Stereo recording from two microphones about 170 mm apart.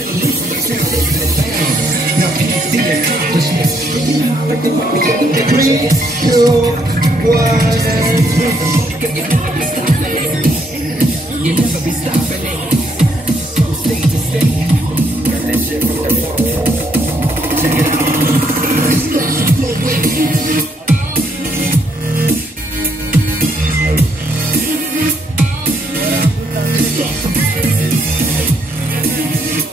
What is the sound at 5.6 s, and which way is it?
Music, 20° right (ahead or behind).